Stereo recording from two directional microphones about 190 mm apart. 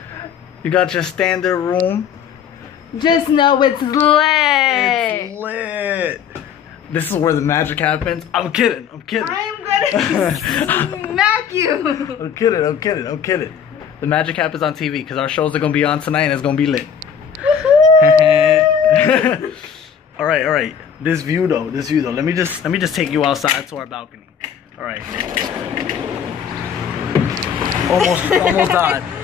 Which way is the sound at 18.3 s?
30° right (ahead or behind).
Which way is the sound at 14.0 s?
5° left (ahead or behind).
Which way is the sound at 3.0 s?
25° left (ahead or behind).